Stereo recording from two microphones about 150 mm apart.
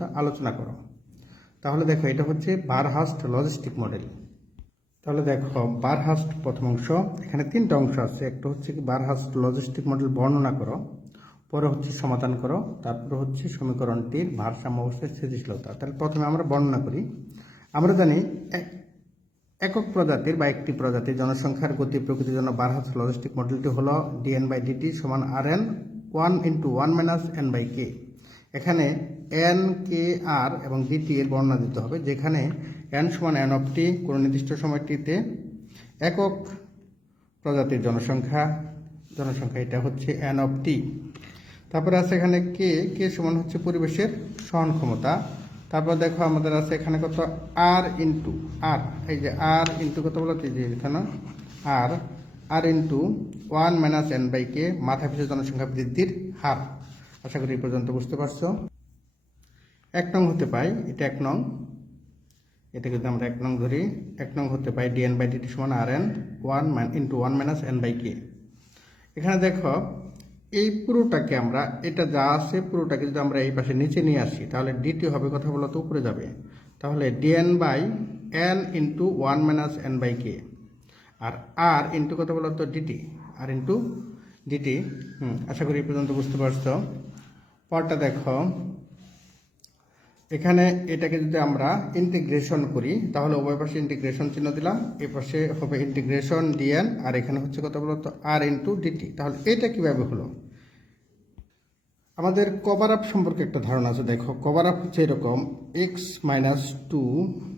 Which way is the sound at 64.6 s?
Centre (ahead or behind).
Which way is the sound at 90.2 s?
5° right (ahead or behind).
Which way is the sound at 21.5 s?
25° right (ahead or behind).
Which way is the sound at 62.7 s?
Centre (ahead or behind).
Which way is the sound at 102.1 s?
25° right (ahead or behind).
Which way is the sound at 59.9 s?
5° right (ahead or behind).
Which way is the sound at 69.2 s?
5° right (ahead or behind).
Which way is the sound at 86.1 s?
Centre (ahead or behind).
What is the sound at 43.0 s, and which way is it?
A man's voice, centre (ahead or behind).